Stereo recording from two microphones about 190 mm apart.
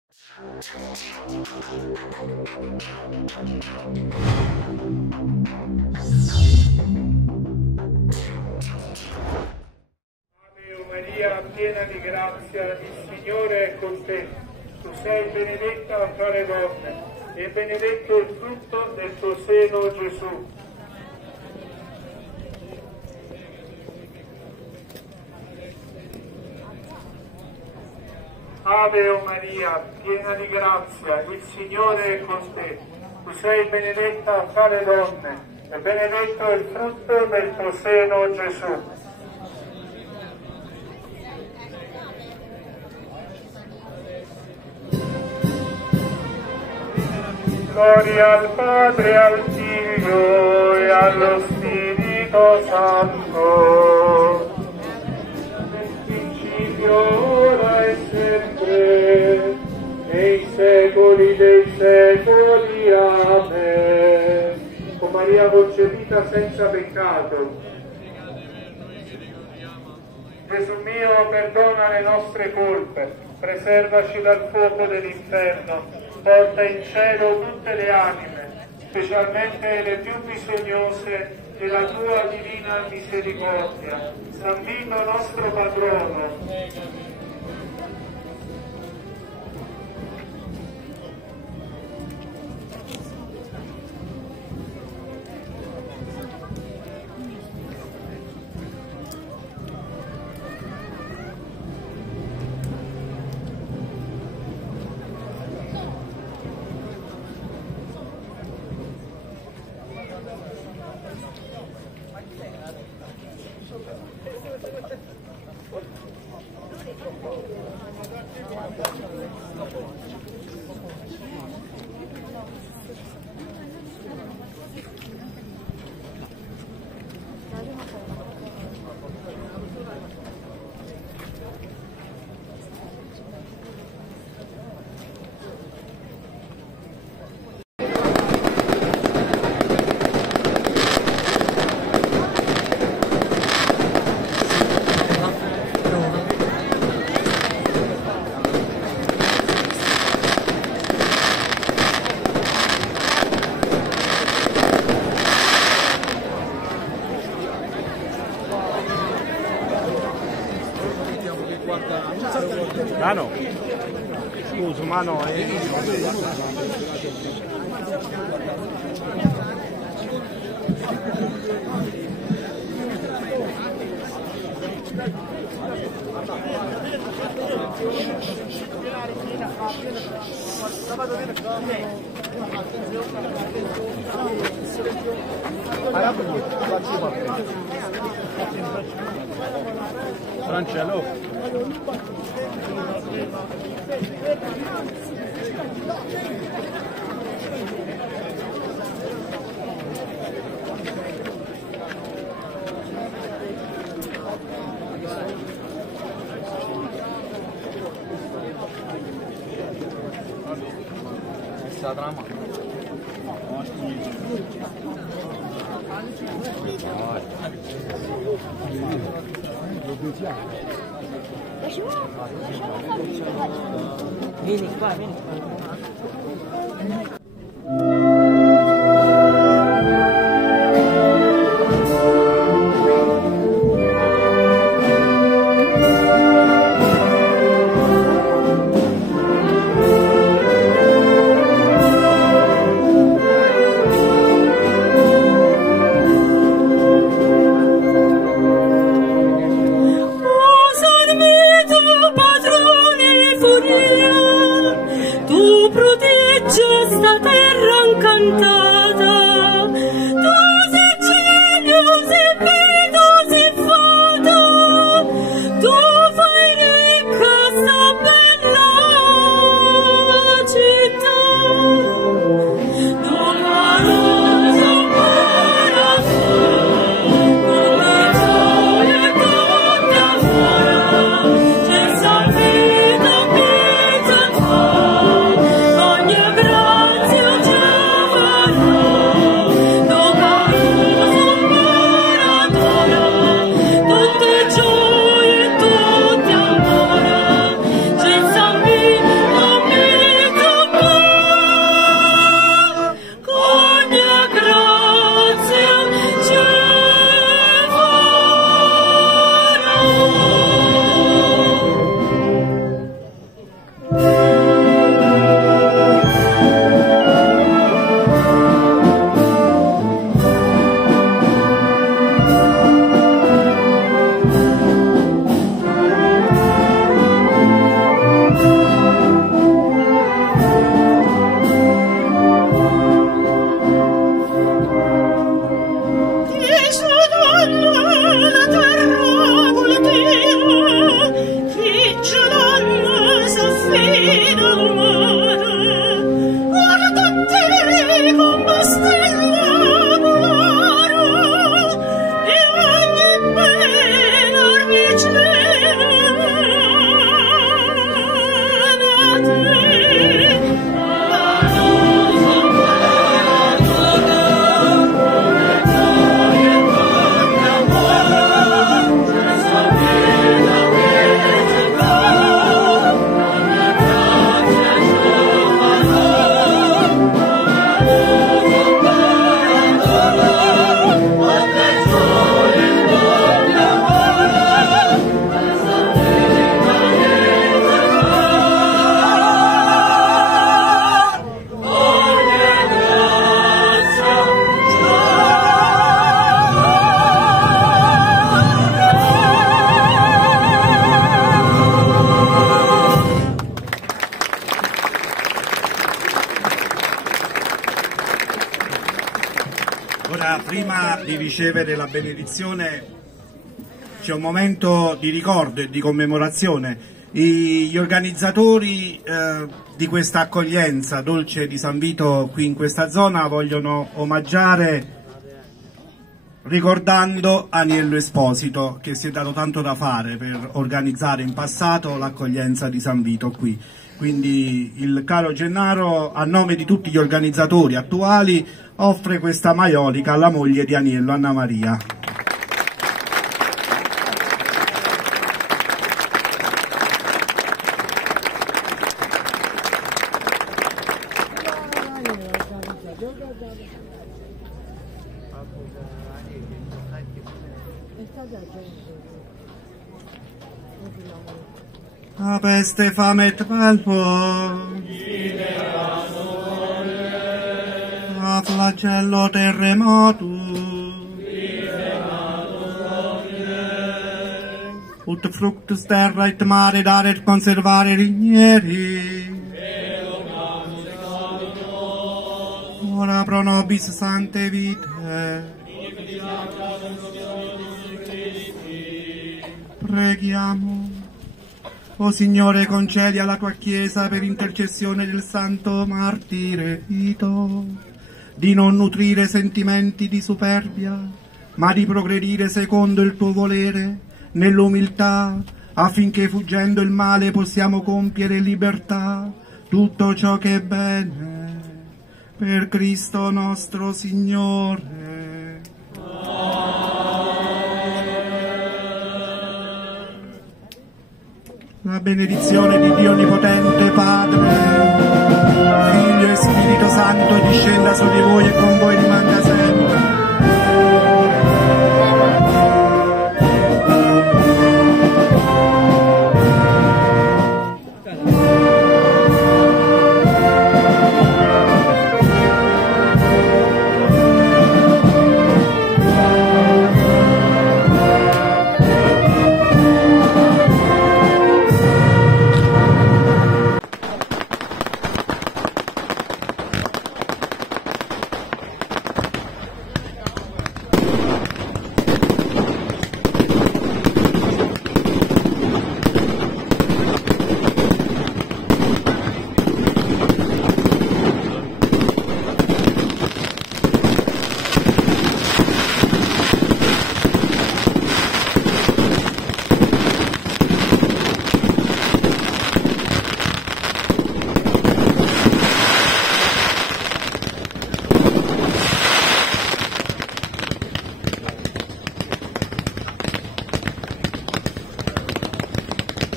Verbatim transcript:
Ave Maria, piena di grazia, il Signore è con te. Tu sei benedetta fra le donne e benedetto il frutto del tuo seno, Gesù. Ave Maria, piena di grazia, il Signore è con te. Tu sei benedetta fra le donne e benedetto il frutto del tuo seno, Gesù. Gloria al Padre, al Figlio e allo Spirito Santo, nel principio, ora e sempre, nei secoli dei secoli. Amen. O Maria concepita senza peccato, Gesù mio, perdona le nostre colpe, preservaci dal fuoco dell'inferno, porta in cielo tutte le anime, specialmente le più bisognose della tua divina misericordia. San Vito nostro patrono, Mano, scusa, mano, eh. Francello. Sadrama. Vieni qua, vieni qua. Ora, prima di ricevere la benedizione, c'è un momento di ricordo e di commemorazione. Gli organizzatori eh, di questa accoglienza Dolce di San Vito qui in questa zona vogliono omaggiare ricordando Aniello Esposito, che si è dato tanto da fare per organizzare in passato l'accoglienza di San Vito qui. Quindi il caro Gennaro, a nome di tutti gli organizzatori attuali, offre questa maiolica alla moglie di Aniello, Anna Maria. A peste, fame et palpo, a flagello terremotus, ut fructus terra et mare daret conservare rigneri, ora pro nobis sante vitae, preghiamo. O Signore, concedi alla tua Chiesa, per intercessione del santo martire Vito, di non nutrire sentimenti di superbia, ma di progredire secondo il tuo volere, nell'umiltà, affinché fuggendo il male possiamo compiere in libertà tutto ciò che è bene, per Cristo nostro Signore. La benedizione di Dio Onnipotente, Padre, Figlio e Spirito Santo discenda su di voi e con voi rimanga sempre.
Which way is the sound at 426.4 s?
10° right (ahead or behind).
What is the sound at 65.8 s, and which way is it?
A man's voice, 65° right (ahead or behind).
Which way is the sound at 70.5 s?
60° right (ahead or behind).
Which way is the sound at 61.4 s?
45° right (ahead or behind).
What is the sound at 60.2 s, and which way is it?
Music, 50° right (ahead or behind).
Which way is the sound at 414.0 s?
10° right (ahead or behind).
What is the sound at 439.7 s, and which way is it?
A man's voice, 10° right (ahead or behind).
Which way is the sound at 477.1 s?
10° right (ahead or behind).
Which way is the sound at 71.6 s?
65° right (ahead or behind).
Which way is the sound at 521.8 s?
15° right (ahead or behind).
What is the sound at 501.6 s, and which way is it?
Speech, 15° right (ahead or behind).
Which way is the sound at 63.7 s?
55° right (ahead or behind).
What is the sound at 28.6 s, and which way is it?
A man's voice, 30° left (ahead or behind).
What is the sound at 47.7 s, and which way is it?
Music, centre (ahead or behind).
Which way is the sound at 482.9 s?
15° right (ahead or behind).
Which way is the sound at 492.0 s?
15° right (ahead or behind).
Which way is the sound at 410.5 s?
10° right (ahead or behind).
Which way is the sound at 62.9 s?
55° right (ahead or behind).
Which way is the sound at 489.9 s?
15° right (ahead or behind).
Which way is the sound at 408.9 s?
55° right (ahead or behind).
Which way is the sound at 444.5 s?
65° left (ahead or behind).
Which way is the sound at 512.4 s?
15° right (ahead or behind).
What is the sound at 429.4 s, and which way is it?
A man's voice, 10° right (ahead or behind).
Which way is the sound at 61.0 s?
55° right (ahead or behind).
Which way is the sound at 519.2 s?
15° right (ahead or behind).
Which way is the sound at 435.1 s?
10° right (ahead or behind).